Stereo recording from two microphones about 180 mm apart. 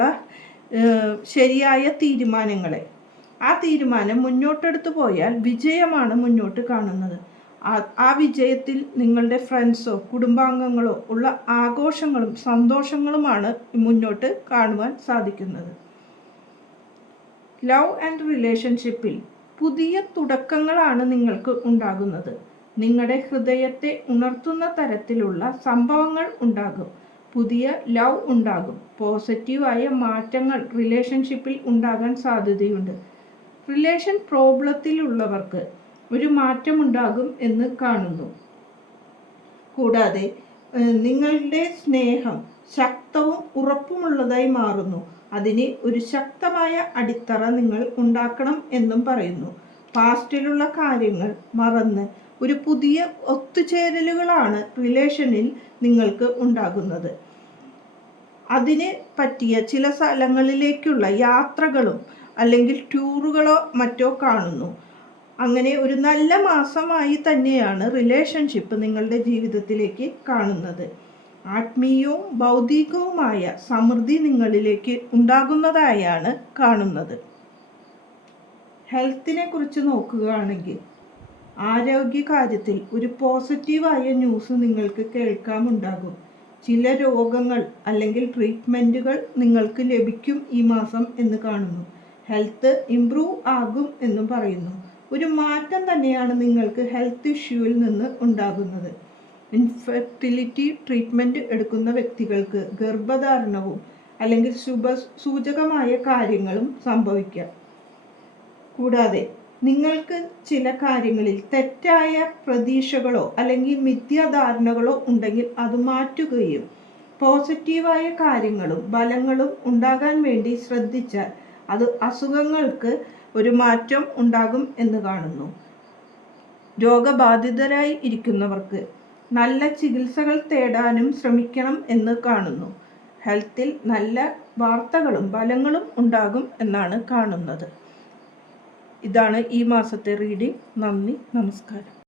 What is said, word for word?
ശരിയായ തീരുമാനങ്ങളെ. ആ തീരുമാനം മുന്നോട്ടെടുത്തു പോയാൽ വിജയമാണ് മുന്നോട്ട് കാണുന്നത്. ആ വിജയത്തിൽ നിങ്ങളുടെ ഫ്രണ്ട്സോ കുടുംബാംഗങ്ങളോ ഉള്ള ആഘോഷങ്ങളും സന്തോഷങ്ങളുമാണ് മുന്നോട്ട് കാണുവാൻ സാധിക്കുന്നത്. ലവ് ആൻഡ് റിലേഷൻഷിപ്പിൽ പുതിയ തുടക്കങ്ങളാണ് നിങ്ങൾക്ക് ഉണ്ടാകുന്നത്. നിങ്ങളുടെ ഹൃദയത്തെ ഉണർത്തുന്ന തരത്തിലുള്ള സംഭവങ്ങൾ ഉണ്ടാകും. പുതിയ ലവ് ഉണ്ടാകും. പോസിറ്റീവായ മാറ്റങ്ങൾ റിലേഷൻഷിപ്പിൽ ഉണ്ടാകാൻ സാധ്യതയുണ്ട്. റിലേഷൻ പ്രോബ്ലത്തിലുള്ളവർക്ക് ഒരു മാറ്റമുണ്ടാകും എന്ന് കാണുന്നു. കൂടാതെ നിങ്ങളുടെ സ്നേഹം ശക്തവും ഉറപ്പുമുള്ളതായി മാറുന്നു. അതിന് ഒരു ശക്തമായ അടിത്തറ നിങ്ങൾ ഉണ്ടാക്കണം എന്നും പറയുന്നു. പാസ്റ്റിലുള്ള കാര്യങ്ങൾ മറന്ന് ഒരു പുതിയ ഒത്തുചേരലുകളാണ് റിലേഷനിൽ നിങ്ങൾക്ക് ഉണ്ടാകുന്നത്. അതിന് പറ്റിയ ചില സ്ഥലങ്ങളിലേക്കുള്ള യാത്രകളും അല്ലെങ്കിൽ ടൂറുകളോ മറ്റോ കാണുന്നു. അങ്ങനെ ഒരു നല്ല മാസമായി തന്നെയാണ് റിലേഷൻഷിപ്പ് നിങ്ങളുടെ ജീവിതത്തിലേക്ക് കാണുന്നത്. ആത്മീയവും ഭൗതികവുമായ സമൃദ്ധി നിങ്ങളിലേക്ക് ഉണ്ടാകുന്നതായാണ് കാണുന്നത്. ഹെൽത്തിനെ കുറിച്ച് നോക്കുകയാണെങ്കിൽ ആരോഗ്യകാര്യത്തിൽ ഒരു പോസിറ്റീവായ ന്യൂസ് നിങ്ങൾക്ക് കേൾക്കാനുണ്ടാകും. ചില രോഗങ്ങൾ അല്ലെങ്കിൽ ട്രീറ്റ്മെൻറ്റുകൾ നിങ്ങൾക്ക് ലഭിക്കും ഈ മാസം എന്ന് കാണുന്നു. ഹെൽത്ത് ഇംപ്രൂവ് ആകും എന്നും പറയുന്നു. ഒരു മാറ്റം തന്നെയാണ് നിങ്ങൾക്ക് ഹെൽത്ത് ഇഷ്യൂവിൽ നിന്ന് ഉണ്ടാകുന്നത്. ഇൻഫെർട്ടിലിറ്റി ട്രീറ്റ്മെൻറ്റ് എടുക്കുന്ന വ്യക്തികൾക്ക് ഗർഭധാരണവും അല്ലെങ്കിൽ ശുഭ സൂചകമായ കാര്യങ്ങളും സംഭവിക്കാം. കൂടാതെ നിങ്ങൾക്ക് ചില കാര്യങ്ങളിൽ തെറ്റായ പ്രതീക്ഷകളോ അല്ലെങ്കിൽ മിഥ്യാധാരണകളോ ഉണ്ടെങ്കിൽ അത് മാറ്റുകയും പോസിറ്റീവായ കാര്യങ്ങളും ഫലങ്ങളും ഉണ്ടാകാൻ വേണ്ടി ശ്രദ്ധിച്ചാൽ അത് അസുഖങ്ങൾക്ക് ഒരു മാറ്റം ഉണ്ടാകും എന്ന് കാണുന്നു. രോഗബാധിതരായി ഇരിക്കുന്നവർക്ക് നല്ല ചികിത്സകൾ തേടാനും ശ്രമിക്കണം എന്ന് കാണുന്നു. ഹെൽത്തിൽ നല്ല വാർത്തകളും ഫലങ്ങളും ഉണ്ടാകും എന്നാണ് കാണുന്നത്. ഇതാണ് ഈ മാസത്തെ റീഡിംഗ്. നന്ദി, നമസ്കാരം.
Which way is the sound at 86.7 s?
60° left (ahead or behind).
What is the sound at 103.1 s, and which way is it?
Speech, 65° left (ahead or behind).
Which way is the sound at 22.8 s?
60° left (ahead or behind).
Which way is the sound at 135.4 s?
55° left (ahead or behind).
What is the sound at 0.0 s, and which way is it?
Speech, 50° left (ahead or behind).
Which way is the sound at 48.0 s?
55° left (ahead or behind).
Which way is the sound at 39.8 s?
55° left (ahead or behind).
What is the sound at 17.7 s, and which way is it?
Speech, 55° left (ahead or behind).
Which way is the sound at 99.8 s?
60° left (ahead or behind).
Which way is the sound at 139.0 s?
55° left (ahead or behind).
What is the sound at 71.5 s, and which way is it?
A woman's voice, 55° left (ahead or behind).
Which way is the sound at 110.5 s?
60° left (ahead or behind).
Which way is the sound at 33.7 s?
55° left (ahead or behind).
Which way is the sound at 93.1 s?
60° left (ahead or behind).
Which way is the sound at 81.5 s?
60° left (ahead or behind).